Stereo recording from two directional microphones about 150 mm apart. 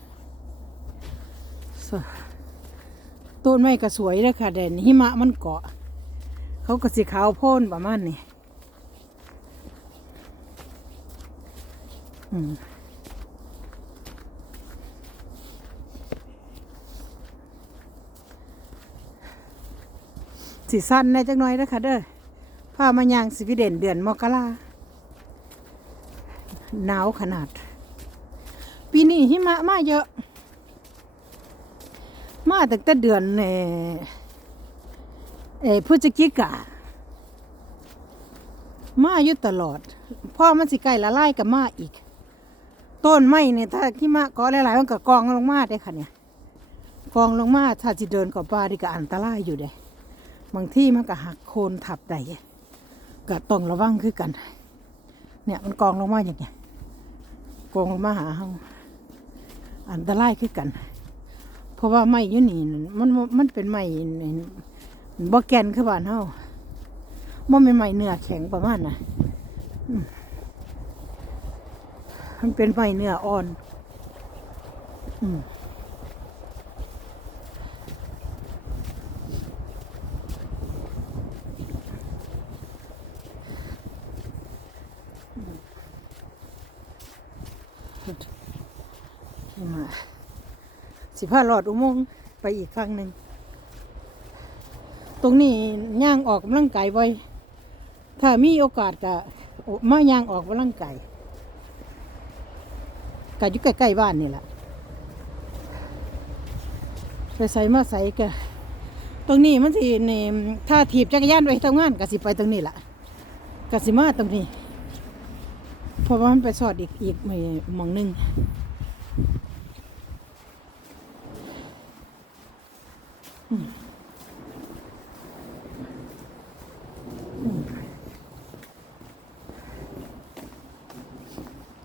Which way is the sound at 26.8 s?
20° right (ahead or behind).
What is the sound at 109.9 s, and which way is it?
A woman's voice, 35° right (ahead or behind).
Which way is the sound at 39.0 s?
30° right (ahead or behind).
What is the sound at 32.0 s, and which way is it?
Speech, 30° right (ahead or behind).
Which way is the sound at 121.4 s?
30° right (ahead or behind).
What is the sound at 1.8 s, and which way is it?
Speech, 10° right (ahead or behind).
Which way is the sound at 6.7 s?
15° right (ahead or behind).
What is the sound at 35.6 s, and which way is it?
A woman's voice, 30° right (ahead or behind).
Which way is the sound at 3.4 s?
35° right (ahead or behind).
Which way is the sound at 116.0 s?
30° right (ahead or behind).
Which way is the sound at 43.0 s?
20° right (ahead or behind).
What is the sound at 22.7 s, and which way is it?
A woman's voice, 25° right (ahead or behind).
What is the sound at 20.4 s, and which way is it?
Speech, 20° right (ahead or behind).